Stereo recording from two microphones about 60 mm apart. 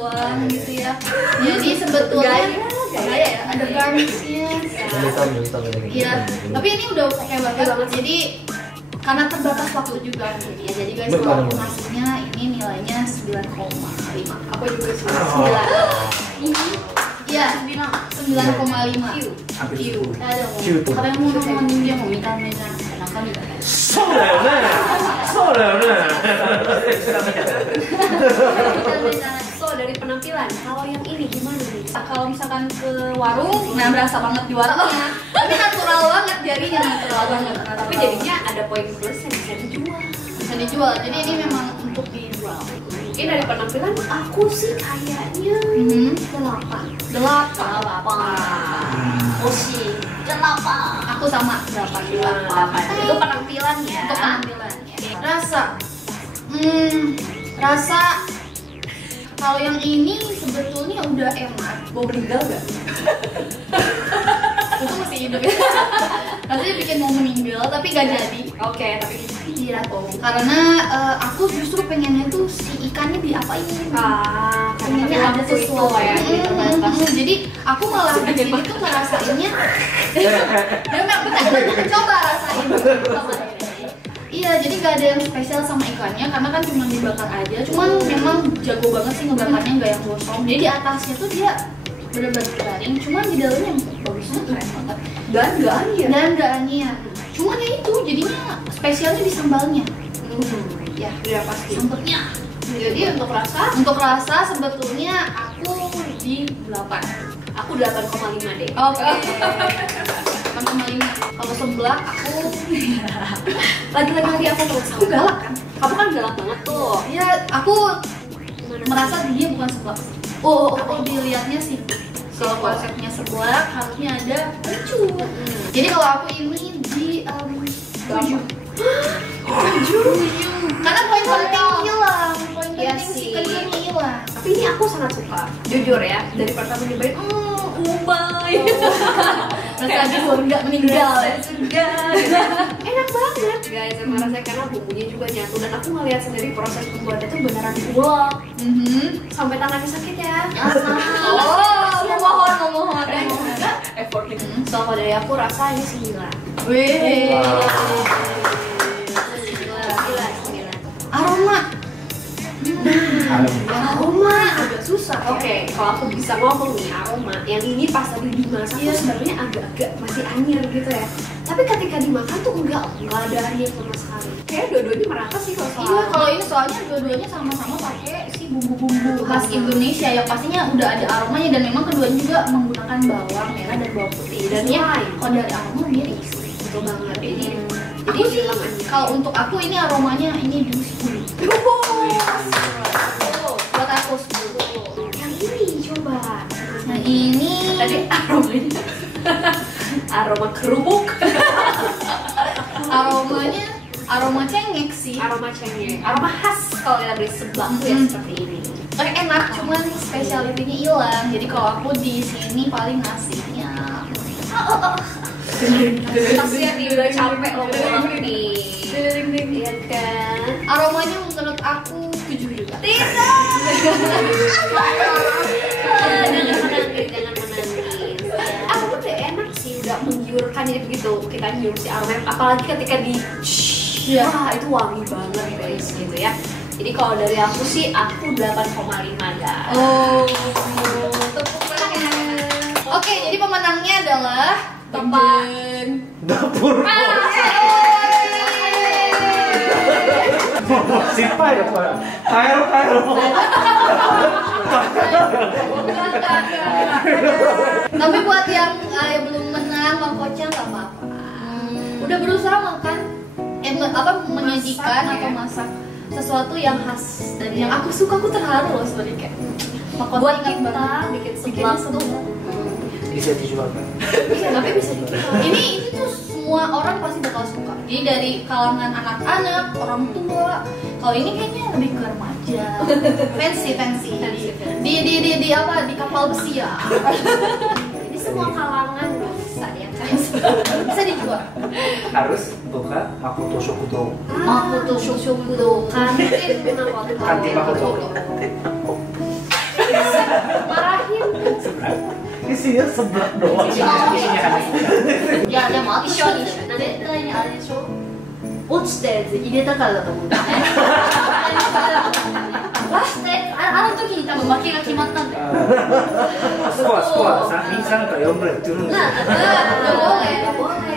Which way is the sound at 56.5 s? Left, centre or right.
Centre.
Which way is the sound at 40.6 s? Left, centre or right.
Centre.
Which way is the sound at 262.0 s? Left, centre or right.
Centre.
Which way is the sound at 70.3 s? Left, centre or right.
Centre.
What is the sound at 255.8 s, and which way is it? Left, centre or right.
Chatter, centre.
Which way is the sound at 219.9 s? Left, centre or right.
Centre.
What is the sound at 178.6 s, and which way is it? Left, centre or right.
Speech, centre.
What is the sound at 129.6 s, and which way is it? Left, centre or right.
A child's voice, centre.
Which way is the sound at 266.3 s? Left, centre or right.
Centre.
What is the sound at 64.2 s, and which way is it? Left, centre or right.
Speech, centre.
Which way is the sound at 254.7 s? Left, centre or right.
Centre.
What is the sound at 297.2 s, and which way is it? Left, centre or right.
A woman's voice, centre.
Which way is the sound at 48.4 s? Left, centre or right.
Centre.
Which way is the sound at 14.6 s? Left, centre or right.
Centre.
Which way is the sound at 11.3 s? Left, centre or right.
Centre.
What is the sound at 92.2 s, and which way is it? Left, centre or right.
A woman's voice, centre.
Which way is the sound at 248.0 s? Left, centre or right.
Centre.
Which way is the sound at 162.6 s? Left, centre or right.
Centre.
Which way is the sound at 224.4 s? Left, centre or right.
Centre.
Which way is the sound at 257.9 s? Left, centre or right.
Centre.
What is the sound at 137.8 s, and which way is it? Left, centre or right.
Music, centre.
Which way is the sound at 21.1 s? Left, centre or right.
Centre.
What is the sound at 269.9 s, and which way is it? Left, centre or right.
A woman's voice, centre.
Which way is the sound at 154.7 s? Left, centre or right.
Centre.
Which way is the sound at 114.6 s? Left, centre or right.
Centre.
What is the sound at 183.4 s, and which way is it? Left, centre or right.
A woman's voice, centre.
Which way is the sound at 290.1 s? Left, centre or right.
Centre.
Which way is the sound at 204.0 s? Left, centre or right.
Centre.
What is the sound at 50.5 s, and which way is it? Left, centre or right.
A child's voice, centre.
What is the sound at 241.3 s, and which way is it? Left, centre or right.
Music, centre.